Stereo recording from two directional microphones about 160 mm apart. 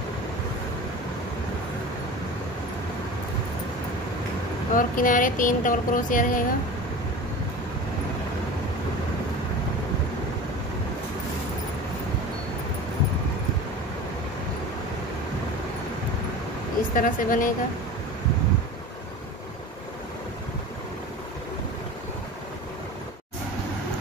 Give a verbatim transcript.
और किनारे तीन डबल क्रोशिया रहेगा। इस तरह से बनेगा।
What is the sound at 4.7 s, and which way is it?
Speech, 60° left (ahead or behind).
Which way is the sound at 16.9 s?
60° left (ahead or behind).